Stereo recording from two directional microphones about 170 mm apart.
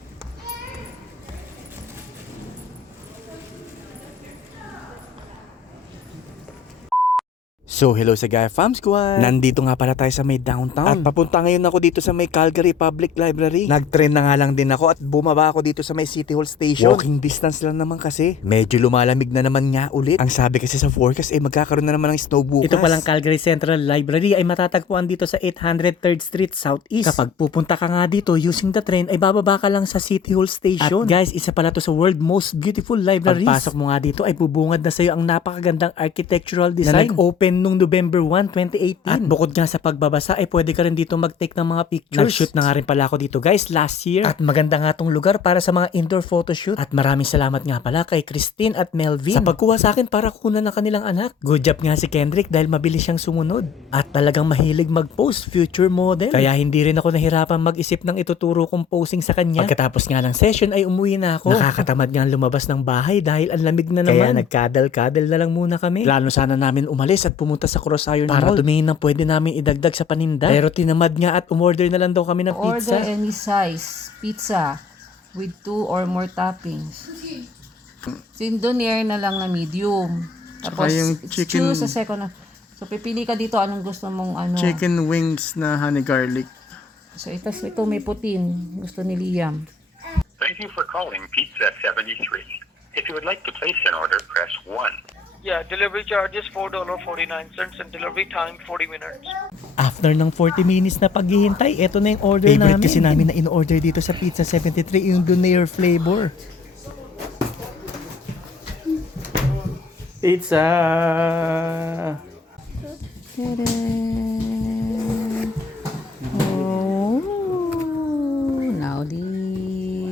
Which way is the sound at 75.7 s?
5° right (ahead or behind).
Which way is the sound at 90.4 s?
10° left (ahead or behind).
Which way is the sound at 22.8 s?
25° left (ahead or behind).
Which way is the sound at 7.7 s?
45° left (ahead or behind).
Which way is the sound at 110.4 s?
10° right (ahead or behind).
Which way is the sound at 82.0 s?
10° right (ahead or behind).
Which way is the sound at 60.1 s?
45° left (ahead or behind).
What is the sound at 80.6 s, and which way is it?
Speech, 10° left (ahead or behind).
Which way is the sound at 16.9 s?
45° left (ahead or behind).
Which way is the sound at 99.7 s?
45° left (ahead or behind).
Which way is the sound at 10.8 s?
50° left (ahead or behind).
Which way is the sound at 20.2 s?
50° left (ahead or behind).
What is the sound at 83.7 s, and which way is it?
A woman's voice, 15° right (ahead or behind).